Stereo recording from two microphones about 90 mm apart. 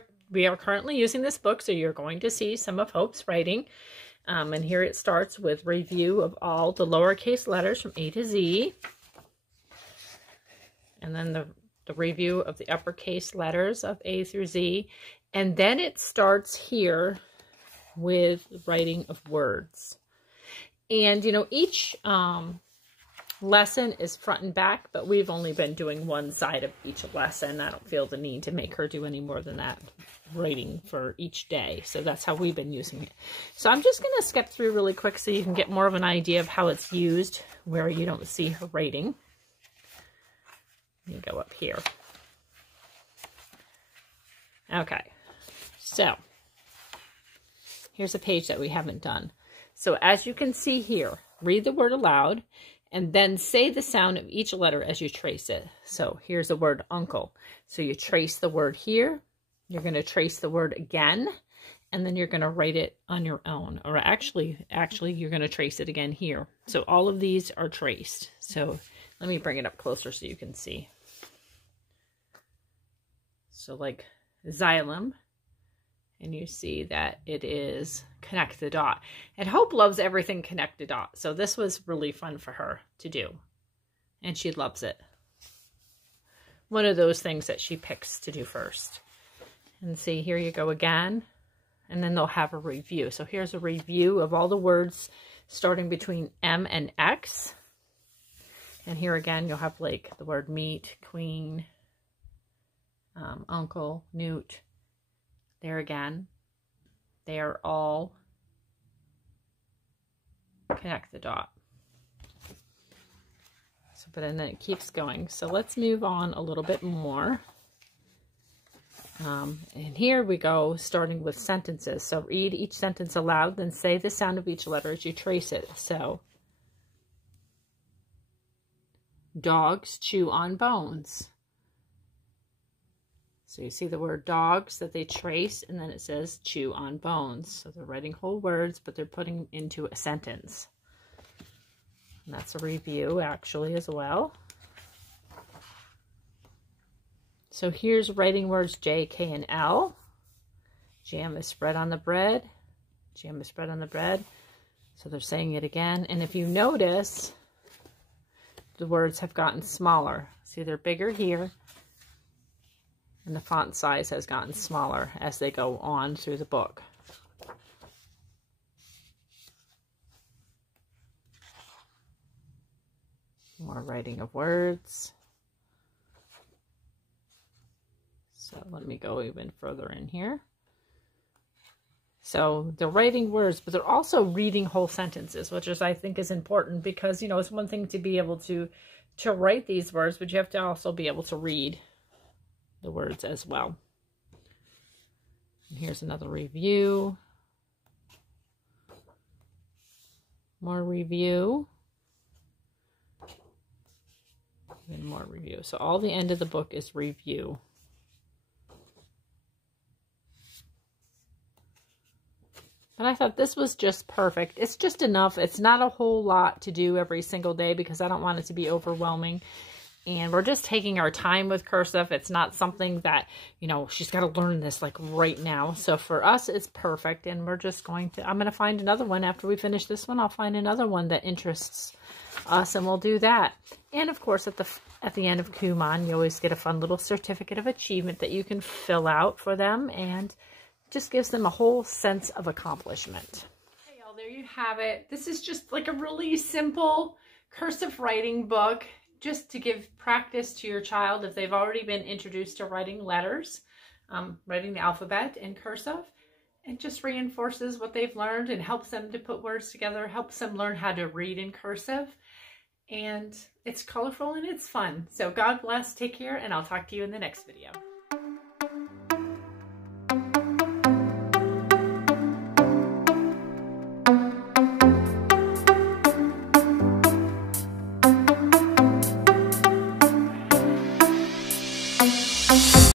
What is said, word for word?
we are currently using this book, so you're going to see some of Hope's writing. Um, and here it starts with review of all the lowercase letters from A to Z. And then the, the review of the uppercase letters of A through Z. And then it starts here with writing of words. And, you know, each um, lesson is front and back, but we've only been doing one side of each lesson. I don't feel the need to make her do any more than that writing for each day. So that's how we've been using it. So I'm just going to skip through really quick so you can get more of an idea of how it's used where you don't see her writing. Let me go up here. Okay. So here's a page that we haven't done. So as you can see here, read the word aloud and then say the sound of each letter as you trace it. So here's the word uncle. So you trace the word here. You're going to trace the word again, and then you're going to write it on your own. Or actually, actually, you're going to trace it again here. So all of these are traced. So let me bring it up closer so you can see. So like xylem. And you see that it is connect the dot. And Hope loves everything connect the dot. So this was really fun for her to do. And she loves it. One of those things that she picks to do first. And see, here you go again. And then they'll have a review. So here's a review of all the words starting between M and X. And here again, you'll have like the word meat, queen, um, uncle, newt. There again, they are all connect the dot. So, but then it keeps going. So let's move on a little bit more. Um, and here we go, starting with sentences. So read each sentence aloud, then say the sound of each letter as you trace it. So, dogs chew on bones. So you see the word dogs that they trace, and then it says chew on bones. So they're writing whole words, but they're putting them into a sentence. And that's a review actually as well. So here's writing words J, K, and L. Jam is spread on the bread. Jam is spread on the bread. So they're saying it again. And if you notice, the words have gotten smaller. See, they're bigger here. And the font size has gotten smaller as they go on through the book. More writing of words. So let me go even further in here. So they're writing words, but they're also reading whole sentences, which is, I think, is important because, you know, it's one thing to be able to, to write these words, but you have to also be able to read the words as well. And here's another review. More review. And more review. So all the end of the book is review. And I thought this was just perfect. It's just enough. It's not a whole lot to do every single day because I don't want it to be overwhelming. And we're just taking our time with cursive. It's not something that, you know, she's got to learn this like right now. So for us, it's perfect. And we're just going to, I'm going to find another one after we finish this one. I'll find another one that interests us and we'll do that. And of course, at the, at the end of Kumon, you always get a fun little certificate of achievement that you can fill out for them. And just gives them a whole sense of accomplishment. Hey y'all, there you have it. This is just like a really simple cursive writing book. Just to give practice to your child if they've already been introduced to writing letters, um, writing the alphabet in cursive. It just reinforces what they've learned and helps them to put words together, helps them learn how to read in cursive. And it's colorful and it's fun. So God bless, take care, and I'll talk to you in the next video.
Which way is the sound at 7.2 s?
15° right (ahead or behind).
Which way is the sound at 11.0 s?
10° left (ahead or behind).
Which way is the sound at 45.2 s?
55° left (ahead or behind).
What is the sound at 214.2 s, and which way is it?
Speech, 25° left (ahead or behind).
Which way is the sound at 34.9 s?
25° left (ahead or behind).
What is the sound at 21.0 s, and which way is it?
Speech, 30° left (ahead or behind).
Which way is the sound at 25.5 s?
30° left (ahead or behind).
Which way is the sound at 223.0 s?
60° left (ahead or behind).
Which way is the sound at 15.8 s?
20° left (ahead or behind).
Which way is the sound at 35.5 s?
5° left (ahead or behind).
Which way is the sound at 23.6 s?
45° left (ahead or behind).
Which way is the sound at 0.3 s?
5° right (ahead or behind).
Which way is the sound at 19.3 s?
45° left (ahead or behind).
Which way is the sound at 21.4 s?
50° left (ahead or behind).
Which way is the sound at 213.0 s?
50° left (ahead or behind).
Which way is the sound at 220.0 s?
30° left (ahead or behind).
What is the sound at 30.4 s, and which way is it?
Speech, 70° left (ahead or behind).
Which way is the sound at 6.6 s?
25° left (ahead or behind).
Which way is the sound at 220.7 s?
5° left (ahead or behind).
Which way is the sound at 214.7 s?
40° left (ahead or behind).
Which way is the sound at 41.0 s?
30° right (ahead or behind).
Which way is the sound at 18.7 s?
75° left (ahead or behind).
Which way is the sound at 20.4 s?
15° left (ahead or behind).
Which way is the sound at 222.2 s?
5° right (ahead or behind).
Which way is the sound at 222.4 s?
20° left (ahead or behind).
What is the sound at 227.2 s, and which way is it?
A woman's voice, 25° left (ahead or behind).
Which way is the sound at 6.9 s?
5° left (ahead or behind).